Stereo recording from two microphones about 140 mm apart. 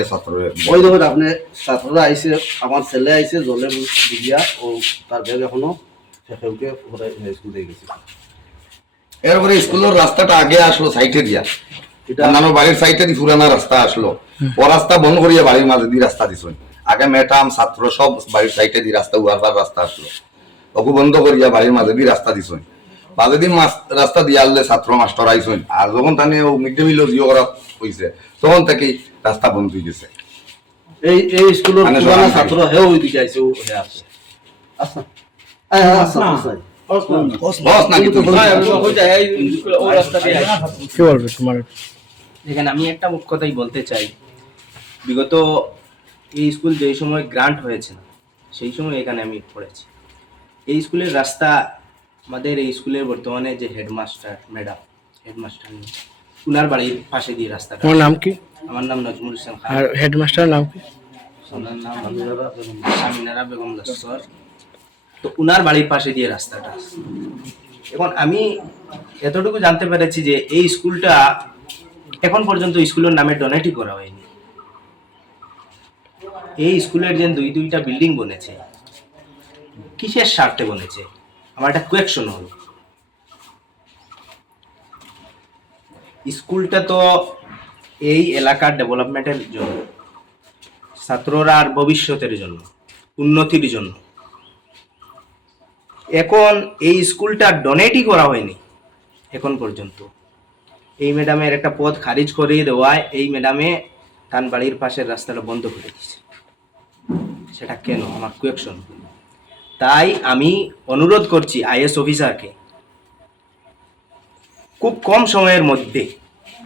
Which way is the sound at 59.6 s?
10° right (ahead or behind).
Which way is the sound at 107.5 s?
15° right (ahead or behind).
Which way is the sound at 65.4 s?
30° right (ahead or behind).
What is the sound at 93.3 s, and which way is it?
Speech, 15° right (ahead or behind).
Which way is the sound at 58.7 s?
35° right (ahead or behind).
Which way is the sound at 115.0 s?
15° right (ahead or behind).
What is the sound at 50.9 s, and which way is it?
Speech, 30° right (ahead or behind).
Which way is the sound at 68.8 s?
25° right (ahead or behind).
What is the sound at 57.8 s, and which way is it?
A man's voice, 5° right (ahead or behind).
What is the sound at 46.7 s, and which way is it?
Speech, 25° right (ahead or behind).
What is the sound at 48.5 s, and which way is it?
Speech, 35° right (ahead or behind).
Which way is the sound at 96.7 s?
15° right (ahead or behind).